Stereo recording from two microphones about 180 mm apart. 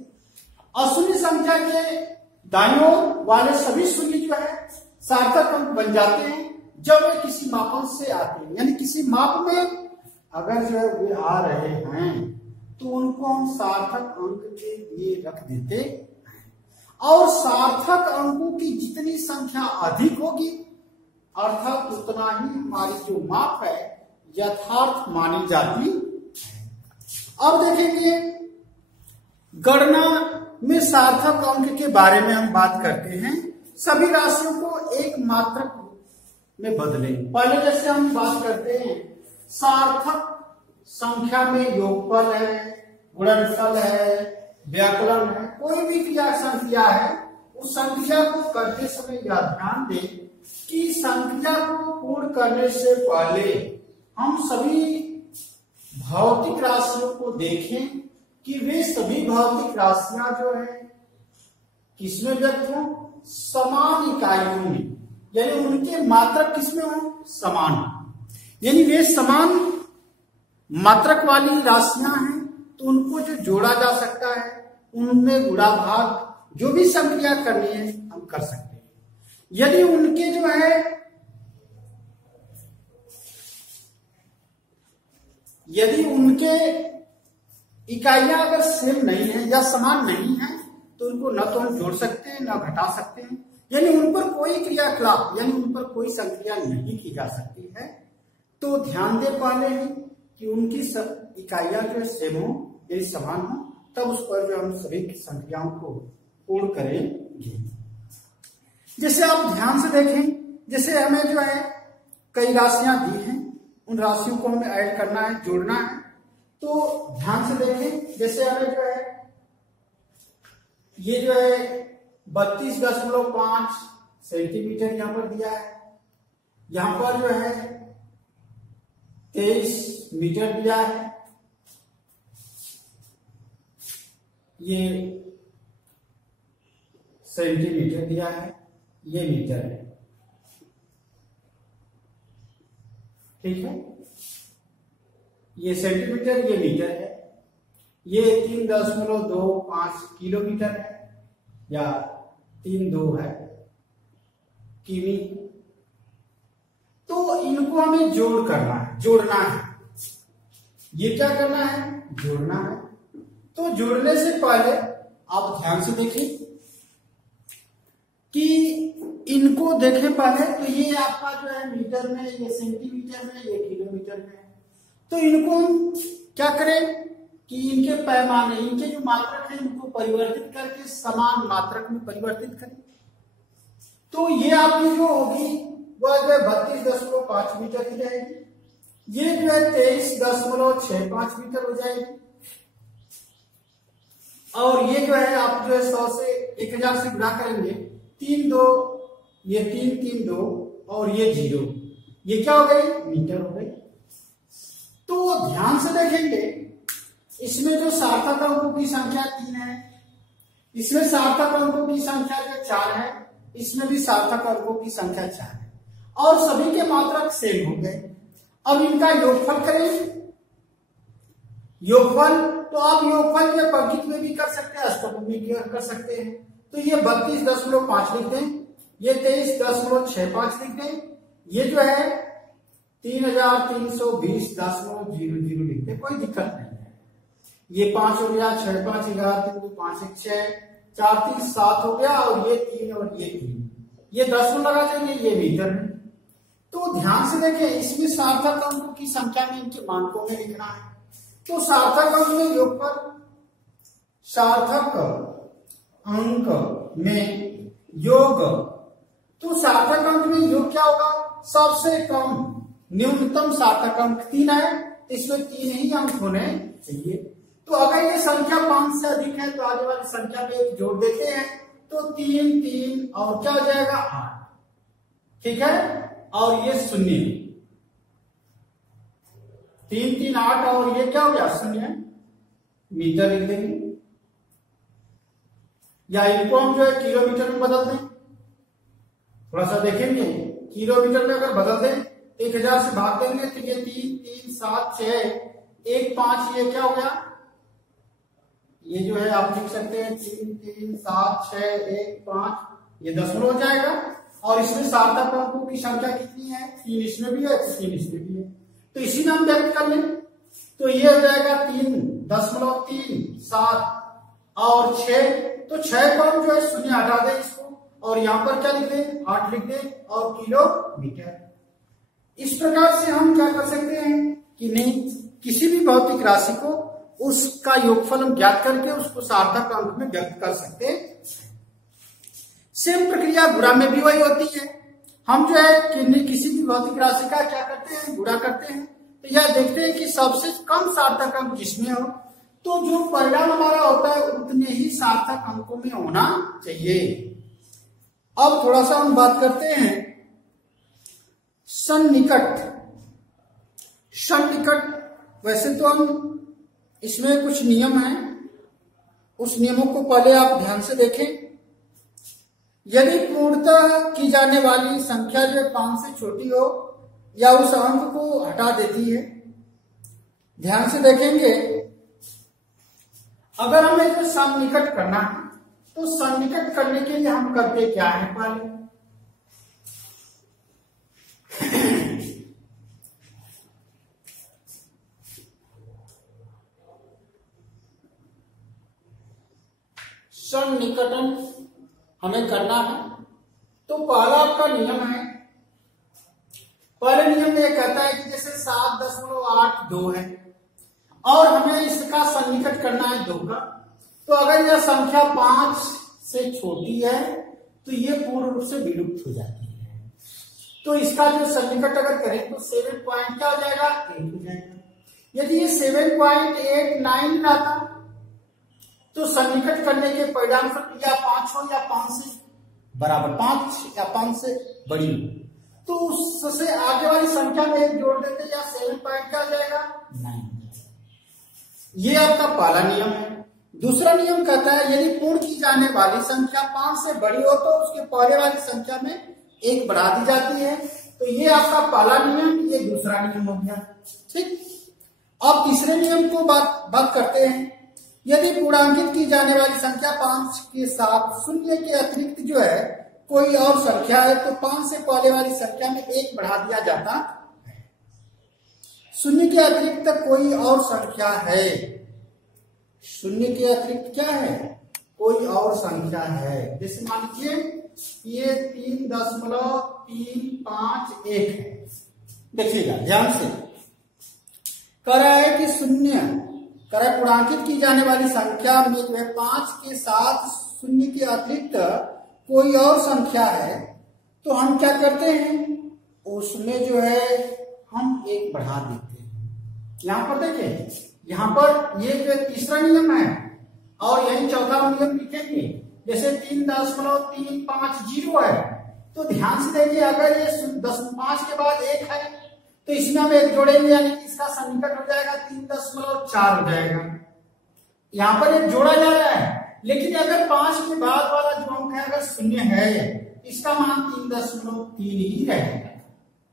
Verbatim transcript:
अशून्य संख्या के दाईं ओर वाले सभी शून्य जो है सार्थक अंक बन जाते हैं जब वे किसी मापन से आते हैं, यानी किसी माप में अगर जो है वे आ रहे हैं तो उनको हम सार्थक अंक के लिए रख देते हैं। और सार्थक अंकों की जितनी संख्या अधिक होगी अर्थात उतना ही हमारी जो माप है यथार्थ मानी जाती है। अब देखेंगे गणना में सार्थक अंक के बारे में हम बात करते हैं। सभी राशियों को एक मात्रक में बदलें। पहले जैसे हम बात करते हैं सार्थक संख्या में योगफल है, गुणनफल है, व्याकलन है, कोई भी क्रिया संख्या है, उस संख्या को करते समय यह ध्यान दें कि संख्या को पूर्ण करने से पहले हम सभी भौतिक राशियों को देखें कि वे सभी भौतिक राशियां जो है किसमें व्यक्त हों, समान इकाइयों में, यानी उनके मात्रक किसमें हो, समान, यानी वे समान मात्रक वाली राशियां हैं तो उनको जो जोड़ा जा सकता है उनमें गुणा भाग जो भी संक्रिया करनी है हम कर सकते हैं। यदि उनके जो है यदि उनके इकाइयां अगर सेम नहीं है या समान नहीं है तो उनको न तो हम जोड़ सकते हैं न घटा सकते हैं, यानी उन पर कोई क्रियाकलाप यानी उन पर कोई संक्रिया नहीं की जा सकती है। तो ध्यान दे पहले ही कि उनकी सब इकाइयां जो सेम हो यदि समान हो तब उस पर जो हम सभी संक्रियाओं को पूर्ण करेंगे। जैसे आप ध्यान से देखें, जैसे हमें जो है कई राशियां दी हैं, उन राशियों को हमें ऐड करना है, जोड़ना है, तो ध्यान से देखें। जैसे हमें जो है ये जो है बत्तीस दशमलव पांच सेंटीमीटर यहां पर दिया है, यहां पर जो है तेईस मीटर दिया है, ये सेंटीमीटर दिया है, ये मीटर है, ठीक है, ये सेंटीमीटर ये मीटर है, ये तीन दशमलव दो पांच किलोमीटर है या तीन दो है किमी। तो इनको हमें जोड़ करना है, जोड़ना है, ये क्या करना है, जोड़ना है। तो जोड़ने से पहले आप ध्यान से देखें कि इनको देखें पहले, तो ये आपका जो है मीटर में, ये सेंटीमीटर में, ये किलोमीटर में, तो इनको हम क्या करें कि इनके पैमाने, इनके जो मात्रक है इनको परिवर्तित करके समान मात्रक में परिवर्तित करें। तो ये आपकी जो होगी वह जो है बत्तीस दशमलव पांच मीटर की जाएगी, ये जो है तेईस दशमलव छह पांच मीटर हो जाएगी, और ये जो है आप जो है सौ से एक हजार से गुणा करेंगे, तीन दो, ये तीन तीन दो और ये जीरो, ये क्या हो गई, मीटर हो गई। तो ध्यान से देखेंगे इसमें जो सार्थक अंकों की संख्या तीन है, इसमें सार्थक अंकों की संख्या जो चार है, इसमें भी सार्थक अंकों की संख्या चार है, और सभी के मात्रक सेम हो गए। अब इनका योगफल करें, योगफल तो आप योगफल ये पंक्ति में भी कर सकते हैं, अष्टक में भी कर सकते हैं। तो ये बत्तीस दशमलव पांच लिख दें, ये तेईस दशमलव छह पांच लिख दें, ये जो है तीन हजार तीन सौ बीस दशमलव जीरो जीरो लिख दें, कोई दिक्कत नहीं है। ये पांच हो गया, छह पांच ग्यारह, तीन पांच एक छह, चार तीन सात हो गया, और ये तीन और ये तीन, ये दशमलव लगा देंगे, ये मीटर में। तो ध्यान से देखें इसमें सार्थक अंकों की संख्या में इनके मानकों में लिखना है। तो सार्थक अंक में योगफल, सार्थक अंक में योग, तो सार्थक अंक में योग क्या होगा, सबसे कम न्यूनतम सार्थक अंक तीन है, इसमें तीन ही अंक होने चाहिए। तो अगर ये संख्या पांच से अधिक है तो आगे वाली संख्या में एक जोड़ देते हैं, तो तीन तीन और क्या हो जाएगा, आठ। ठीक है, और ये शून्य, तीन तीन आठ और ये क्या हो गया शून्य, मीटर लिख देंगे, या इनको हम जो है किलोमीटर में बदल दें। थोड़ा सा देखेंगे, किलोमीटर में अगर बदल दें, एक हजार से भाग देंगे तो ये तीन तीन सात छह एक पांच, ये क्या हो गया, ये जो है आप लिख सकते हैं तीन तीन सात छह एक पांच, ये दशमलव हो जाएगा। और इसमें सार्थक अंकों की संख्या कितनी है, तीन इसमें भी है तीन इसमें भी है, तो इसी में हम व्यक्त कर लें। तो ये हो जाएगा तीन दशमलव तीन सात और छह, तो छह को हम जो है शून्य हटा दें इसको, और यहां पर क्या लिख दें, आठ लिख दें और किलोमीटर। इस प्रकार से हम क्या कर सकते हैं कि नहीं, किसी भी भौतिक राशि को उसका योगफल हम ज्ञात करके उसको सार्थक अंक में व्यक्त कर सकते हैं। सेम प्रक्रिया गुणा में भी वही होती है। हम जो है कि किसी भी भौतिक राशि का क्या करते हैं, गुणा करते हैं, तो यह देखते हैं कि सबसे कम सार्थक अंक जिसमें हो, तो जो परिणाम हमारा होता है उतने ही सार्थक अंकों में होना चाहिए। अब थोड़ा सा हम बात करते हैं सन्निकट। सन्निकट वैसे तो हम इसमें कुछ नियम हैं, उस नियमों को पहले आप ध्यान से देखें। यदि पूर्णतः की जाने वाली संख्या जो पांच से छोटी हो या उस अंक को हटा देती है, ध्यान से देखेंगे, अगर हमें जो सन्निकट करना है तो सन्निकट करने के लिए हम करते क्या है, पहले सन्निकटन हमें करना है। तो पहला आपका नियम है, पहले नियम ये कहता है कि जैसे सात दशमलव आठ दो है और हमें इसका सन्निकट करना है दो का, तो अगर यह संख्या पांच से छोटी है तो ये पूर्ण रूप से विलुप्त हो जाती है। तो इसका जो सन्निकट अगर करें तो सेवन पॉइंट क्या हो जाएगा, एट हो जाएगा। यदि ये सेवन पॉइंट एट नाइन आता तो सन्निकट करने के परिणाम स्वरूप या पांच हो या पांच से बराबर, पांच या पांच से बड़ी हो, तो उससे आगे वाली संख्या में एक जोड़ देते या सेवन पॉइंट क्या हो जाएगा, नाइन। ये आपका पहला नियम है। दूसरा नियम कहता है यदि पूर्ण की जाने वाली संख्या पांच से बड़ी हो तो उसके पहले वाली संख्या में एक बढ़ा दी जाती है। तो ये आपका पहला नियम, ये दूसरा नियम हो गया। ठीक, अब तीसरे नियम को बात बात करते हैं। यदि पूर्णांकित की जाने वाली संख्या पांच के साथ शून्य के अतिरिक्त जो है कोई और संख्या है तो पांच से पहले वाली संख्या में एक बढ़ा दिया जाता है। शून्य के अतिरिक्त कोई और संख्या है, शून्य के अतिरिक्त क्या है, कोई और संख्या है। जैसे मान लीजिए ये तीन दशमलव तीन पांच एक है। देखिएगा ध्यान से, कह रहा है कि शून्य कर पूर्णांकित की जाने वाली संख्या में जो है पांच के साथ शून्य के अतिरिक्त कोई और संख्या है तो हम क्या करते हैं, उसमें जो है हम एक बढ़ा देते हैं। यहां पर देखें, यहां पर ये जो तीसरा नियम है और यही चौथा नियम लिखेंगे। जैसे तीन दशमलव तीन पांच जीरो है तो ध्यान से देखिए, अगर ये दस पांच के बाद एक है तो इसमें हम एक जोड़ेंगे, यानी कि इसका सन्निकट हो जाएगा तीन दशमलव चार हो जाएगा। यहां पर एक जोड़ा जा रहा है, लेकिन अगर पांच के बाद वाला जो अंक है अगर शून्य है, इसका मान तीन दशमलव तीन ही रहेगा।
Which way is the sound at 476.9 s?
25° right (ahead or behind).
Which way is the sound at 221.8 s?
15° right (ahead or behind).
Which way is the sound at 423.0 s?
20° right (ahead or behind).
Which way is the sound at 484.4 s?
35° right (ahead or behind).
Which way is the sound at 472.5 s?
15° right (ahead or behind).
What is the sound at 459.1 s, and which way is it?
Speech, 25° right (ahead or behind).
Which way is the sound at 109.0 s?
15° right (ahead or behind).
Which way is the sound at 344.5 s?
10° left (ahead or behind).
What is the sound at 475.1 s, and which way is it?
A woman's voice, 30° right (ahead or behind).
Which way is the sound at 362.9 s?
20° right (ahead or behind).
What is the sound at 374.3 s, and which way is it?
A woman's voice, 15° right (ahead or behind).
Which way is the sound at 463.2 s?
30° right (ahead or behind).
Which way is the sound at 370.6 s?
25° right (ahead or behind).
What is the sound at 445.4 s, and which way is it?
A woman's voice, 25° right (ahead or behind).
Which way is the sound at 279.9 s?
10° right (ahead or behind).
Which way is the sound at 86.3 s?
25° right (ahead or behind).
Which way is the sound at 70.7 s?
Centre (ahead or behind).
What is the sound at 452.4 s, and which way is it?
Speech, 25° right (ahead or behind).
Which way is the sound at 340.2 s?
5° left (ahead or behind).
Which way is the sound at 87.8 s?
5° left (ahead or behind).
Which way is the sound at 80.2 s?
Centre (ahead or behind).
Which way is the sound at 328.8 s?
Centre (ahead or behind).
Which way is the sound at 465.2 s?
20° right (ahead or behind).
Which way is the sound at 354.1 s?
20° right (ahead or behind).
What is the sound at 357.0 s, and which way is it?
Speech, 25° right (ahead or behind).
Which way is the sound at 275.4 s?
10° right (ahead or behind).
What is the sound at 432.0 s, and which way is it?
A woman's voice, 20° right (ahead or behind).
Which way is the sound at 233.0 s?
10° right (ahead or behind).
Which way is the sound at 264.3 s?
10° right (ahead or behind).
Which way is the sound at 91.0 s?
10° left (ahead or behind).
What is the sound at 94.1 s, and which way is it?
A woman's voice, 15° left (ahead or behind).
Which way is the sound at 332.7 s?
15° right (ahead or behind).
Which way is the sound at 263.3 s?
25° right (ahead or behind).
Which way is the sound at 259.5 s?
10° right (ahead or behind).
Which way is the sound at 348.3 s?
15° right (ahead or behind).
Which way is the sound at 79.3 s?
10° left (ahead or behind).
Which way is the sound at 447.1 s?
30° right (ahead or behind).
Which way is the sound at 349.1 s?
25° right (ahead or behind).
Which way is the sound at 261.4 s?
20° right (ahead or behind).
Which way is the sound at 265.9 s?
10° right (ahead or behind).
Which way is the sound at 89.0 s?
20° left (ahead or behind).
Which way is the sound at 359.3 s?
25° right (ahead or behind).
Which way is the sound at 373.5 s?
10° right (ahead or behind).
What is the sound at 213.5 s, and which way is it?
Speech, 15° right (ahead or behind).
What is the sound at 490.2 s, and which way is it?
Speech, centre (ahead or behind).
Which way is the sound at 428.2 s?
10° right (ahead or behind).